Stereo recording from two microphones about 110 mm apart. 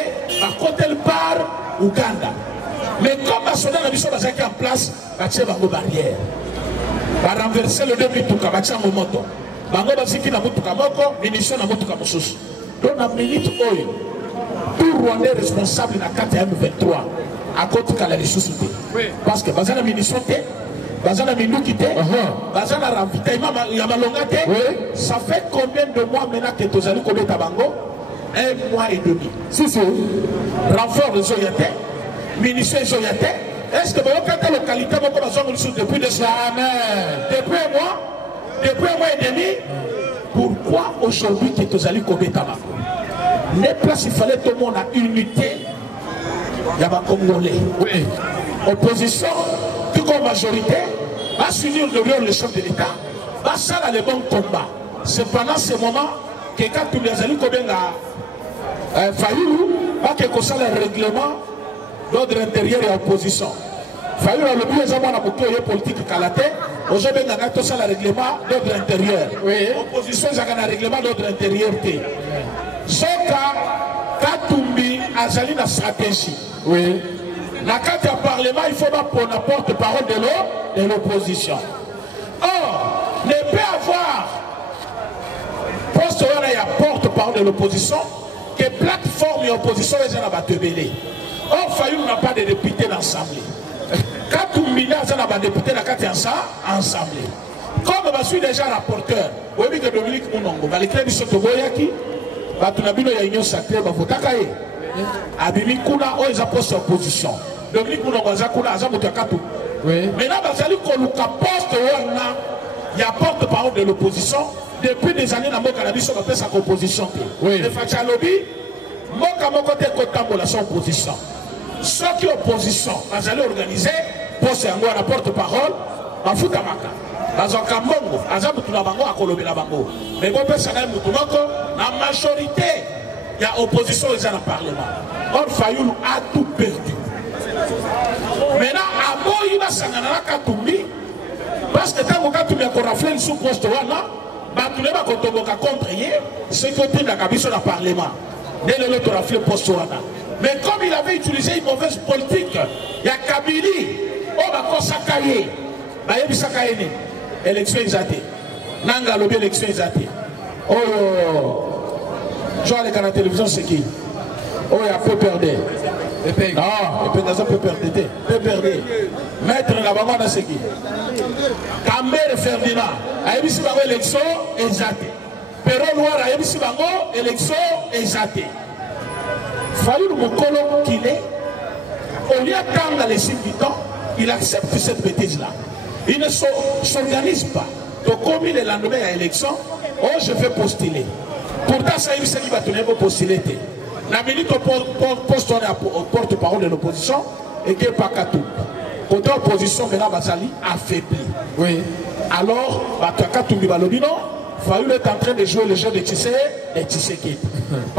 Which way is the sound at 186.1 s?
35° right (ahead or behind).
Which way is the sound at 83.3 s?
35° right (ahead or behind).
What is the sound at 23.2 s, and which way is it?
A man's voice, 35° right (ahead or behind).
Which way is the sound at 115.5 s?
35° right (ahead or behind).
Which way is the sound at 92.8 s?
35° right (ahead or behind).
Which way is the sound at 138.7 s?
35° right (ahead or behind).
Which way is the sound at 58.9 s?
35° right (ahead or behind).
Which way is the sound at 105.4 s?
30° right (ahead or behind).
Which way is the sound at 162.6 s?
35° right (ahead or behind).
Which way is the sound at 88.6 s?
35° right (ahead or behind).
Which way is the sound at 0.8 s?
35° right (ahead or behind).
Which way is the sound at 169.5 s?
30° right (ahead or behind).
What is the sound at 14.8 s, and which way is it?
A man's voice, 30° right (ahead or behind).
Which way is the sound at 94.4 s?
35° right (ahead or behind).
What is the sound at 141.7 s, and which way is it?
A man's voice, 35° right (ahead or behind).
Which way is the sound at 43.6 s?
35° right (ahead or behind).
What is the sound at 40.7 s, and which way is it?
A man's voice, 35° right (ahead or behind).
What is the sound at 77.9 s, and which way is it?
Music, 30° right (ahead or behind).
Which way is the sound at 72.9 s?
35° right (ahead or behind).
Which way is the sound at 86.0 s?
35° right (ahead or behind).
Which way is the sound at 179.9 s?
35° right (ahead or behind).